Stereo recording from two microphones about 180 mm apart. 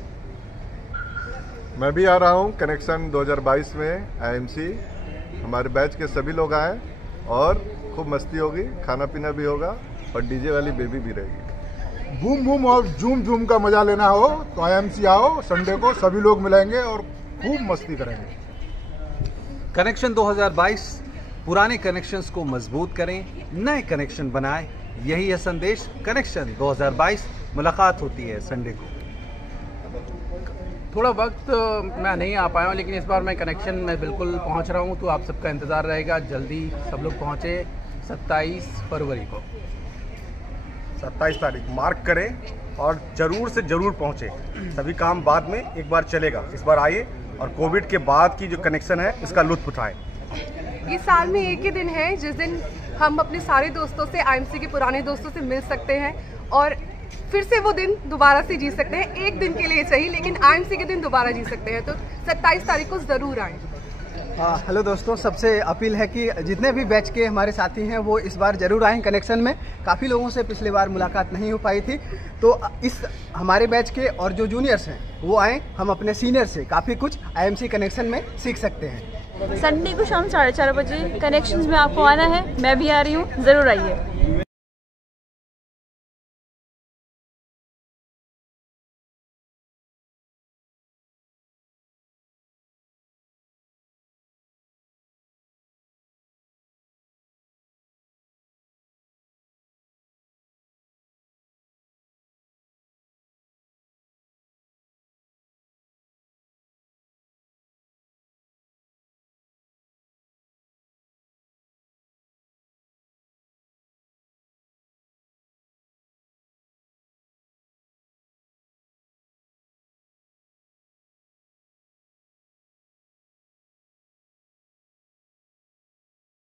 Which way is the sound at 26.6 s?
10° left (ahead or behind).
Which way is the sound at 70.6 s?
10° left (ahead or behind).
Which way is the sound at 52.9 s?
5° left (ahead or behind).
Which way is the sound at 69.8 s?
Centre (ahead or behind).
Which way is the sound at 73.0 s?
5° right (ahead or behind).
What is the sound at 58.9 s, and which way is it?
Speech, 55° left (ahead or behind).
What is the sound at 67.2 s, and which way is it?
A woman's voice, 5° left (ahead or behind).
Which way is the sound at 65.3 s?
5° right (ahead or behind).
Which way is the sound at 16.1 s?
5° left (ahead or behind).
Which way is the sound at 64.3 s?
35° left (ahead or behind).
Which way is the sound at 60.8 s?
5° right (ahead or behind).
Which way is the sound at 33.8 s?
15° left (ahead or behind).